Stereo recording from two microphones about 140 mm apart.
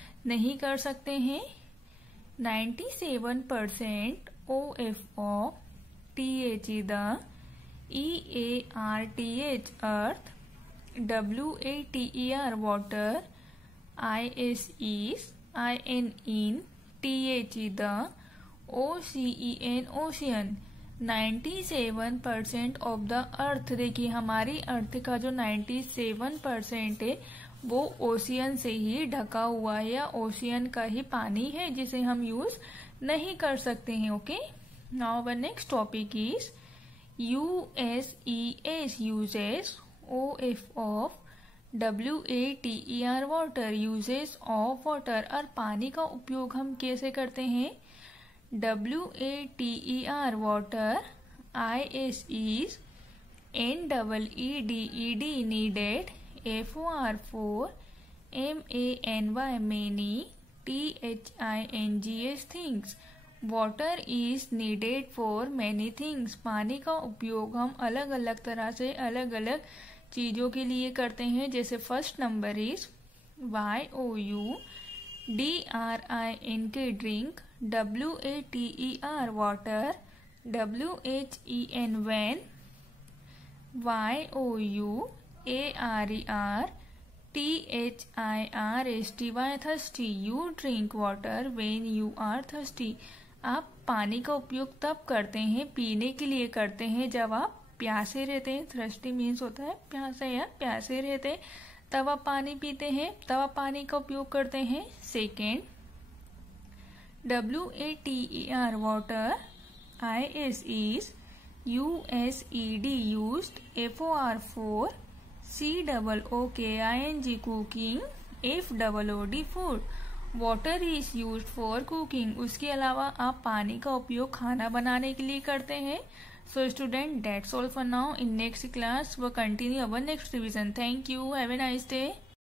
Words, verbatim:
नहीं कर सकते हैं। ninety-seven percent O F of T H is the E A R T H earth, W A T E R water, I S is I N in, T H is the O C E N ocean। ninety-seven percent of the earth, देखिए हमारी अर्थ का जो ninety-seven percent है वो ocean से ही ढका हुआ है या ओशियन का ही पानी है जिसे हम यूज नहीं कर सकते हैं। Okay, now our next topic is U S E S, uses O F of W A T E R water, uses of water। और पानी का उपयोग हम कैसे करते हैं? W A T E R water, I S is N E E D E D needed, F O R four, M A N Y many, T H I N G S things। Water is needed for many things। पानी का उपयोग हम अलग अलग तरह से अलग अलग चीजों के लिए करते हैं। जैसे first number is Y O U D R I N K drink, W A T E R water, W H E N when, Y O U A R E R T H I R S T Y thirsty, you drink water when you are thirsty। आप पानी का उपयोग तब करते हैं, पीने के लिए करते हैं जब आप प्यासे रहते हैं। थर्स्टी मीन्स होता है प्यासे या प्यासे रहते हैं, तब आप पानी पीते हैं, तब आप पानी का उपयोग करते हैं। Second, W A T E R water, I S is U S E D used, F O R four, C O O K I N G cooking, F O O D food। Water is used for cooking। उसके अलावा आप पानी का उपयोग खाना बनाने के लिए करते हैं। So student, that's all for now. In next class we'll continue our next revision. Thank you. Have a nice day.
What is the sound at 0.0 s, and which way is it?
A woman's voice, 10° right (ahead or behind).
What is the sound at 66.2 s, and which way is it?
A woman's voice, 10° right (ahead or behind).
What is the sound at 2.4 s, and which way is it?
A woman's voice, 10° right (ahead or behind).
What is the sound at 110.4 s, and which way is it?
A woman's voice, 15° right (ahead or behind).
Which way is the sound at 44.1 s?
10° right (ahead or behind).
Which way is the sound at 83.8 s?
5° right (ahead or behind).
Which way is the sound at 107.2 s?
10° right (ahead or behind).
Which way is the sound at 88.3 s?
5° right (ahead or behind).